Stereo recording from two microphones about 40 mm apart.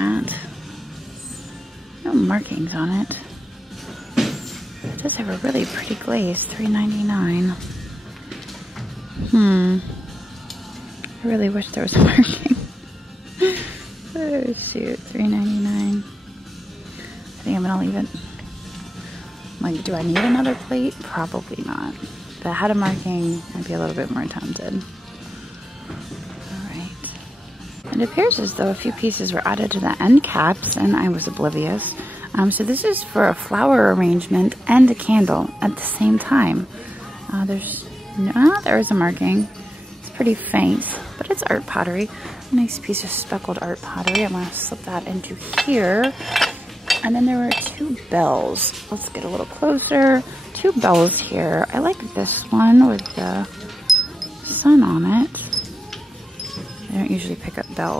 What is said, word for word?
that. No markings on it. It does have a really pretty glaze, three ninety-nine. Hmm. I really wish there was marking. Oh shoot, three ninety-nine. I think I'm gonna leave it. Like, do I need another plate? Probably not. If it had a marking, I'd be a little bit more tempted. Alright. It appears as though a few pieces were added to the end caps, and I was oblivious. Um, so this is for a flower arrangement and a candle at the same time. Uh, there's no, there is a marking. It's pretty faint, but it's art pottery. A nice piece of speckled art pottery. I'm going to slip that into here. And then there were two bells. Let's get a little closer. Two bells here. I like this one with the sun on it. I don't usually pick up bells.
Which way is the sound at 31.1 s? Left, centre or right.
Right.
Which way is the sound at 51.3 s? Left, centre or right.
Right.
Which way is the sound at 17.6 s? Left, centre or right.
Right.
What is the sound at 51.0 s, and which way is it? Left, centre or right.
Speech, right.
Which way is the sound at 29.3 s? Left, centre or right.
Right.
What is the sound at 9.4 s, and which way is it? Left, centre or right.
Speech, right.